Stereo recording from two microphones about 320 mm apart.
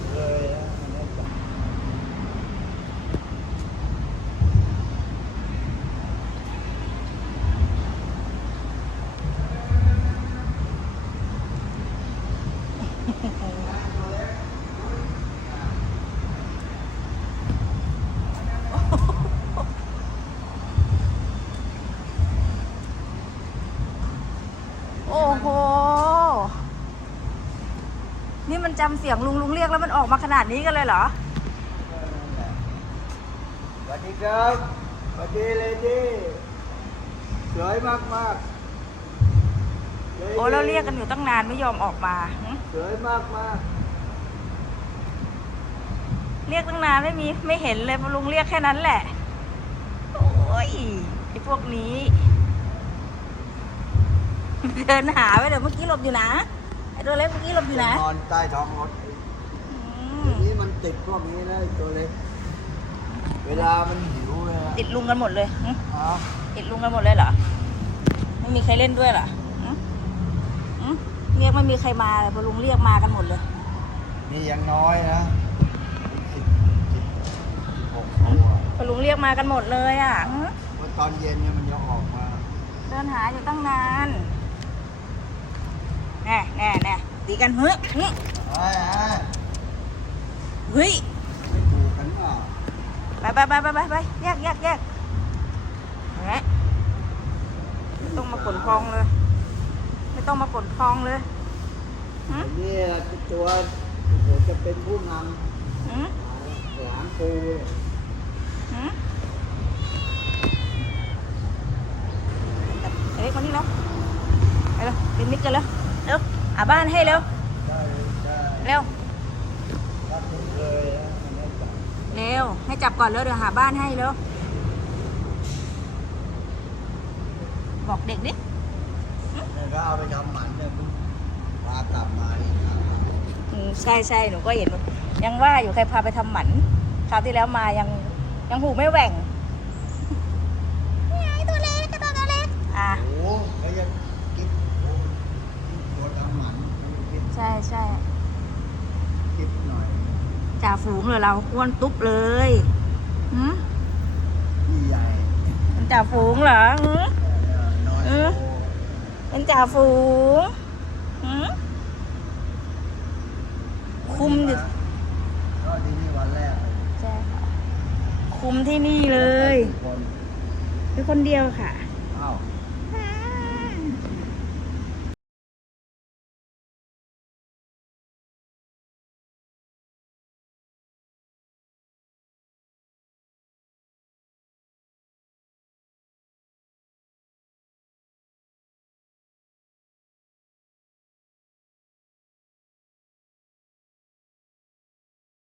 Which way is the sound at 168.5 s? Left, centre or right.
Centre.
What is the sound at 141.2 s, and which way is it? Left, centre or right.
Vehicle, centre.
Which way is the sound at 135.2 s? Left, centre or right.
Centre.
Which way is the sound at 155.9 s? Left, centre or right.
Centre.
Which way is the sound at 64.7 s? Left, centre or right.
Centre.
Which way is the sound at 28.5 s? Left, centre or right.
Centre.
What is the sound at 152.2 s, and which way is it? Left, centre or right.
Vehicle, centre.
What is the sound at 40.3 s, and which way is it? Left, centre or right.
Speech, centre.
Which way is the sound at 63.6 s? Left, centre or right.
Centre.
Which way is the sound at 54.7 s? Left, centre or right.
Centre.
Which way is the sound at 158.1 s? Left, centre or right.
Centre.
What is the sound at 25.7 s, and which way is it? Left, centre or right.
Music, centre.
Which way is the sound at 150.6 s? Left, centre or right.
Centre.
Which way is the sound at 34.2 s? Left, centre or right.
Centre.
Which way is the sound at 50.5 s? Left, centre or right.
Centre.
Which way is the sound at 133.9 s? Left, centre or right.
Centre.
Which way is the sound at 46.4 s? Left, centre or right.
Centre.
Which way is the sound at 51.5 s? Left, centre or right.
Centre.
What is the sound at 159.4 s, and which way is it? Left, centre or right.
Speech, centre.